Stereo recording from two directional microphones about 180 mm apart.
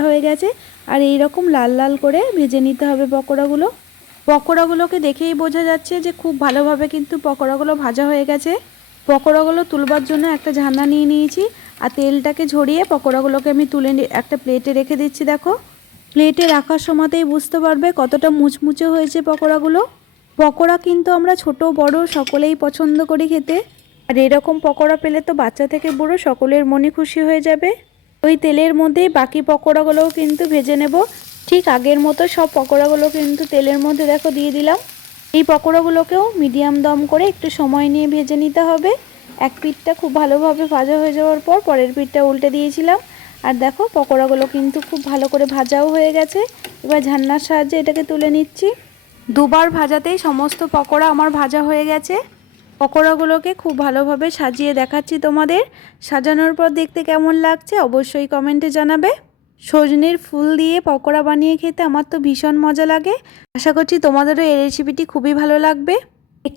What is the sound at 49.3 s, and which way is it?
A woman's voice, 45° left (ahead or behind).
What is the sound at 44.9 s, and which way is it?
Speech, 25° left (ahead or behind).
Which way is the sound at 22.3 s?
35° left (ahead or behind).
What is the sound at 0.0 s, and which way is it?
Speech, 35° left (ahead or behind).